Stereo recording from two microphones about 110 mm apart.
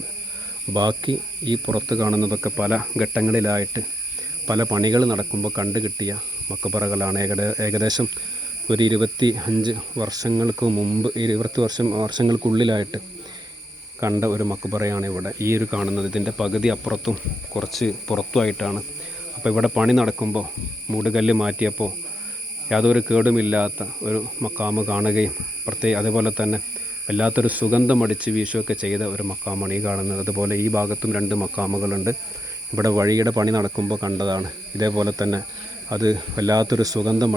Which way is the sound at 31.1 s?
Centre (ahead or behind).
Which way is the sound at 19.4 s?
5° right (ahead or behind).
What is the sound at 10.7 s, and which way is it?
Speech, 55° right (ahead or behind).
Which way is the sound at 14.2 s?
25° right (ahead or behind).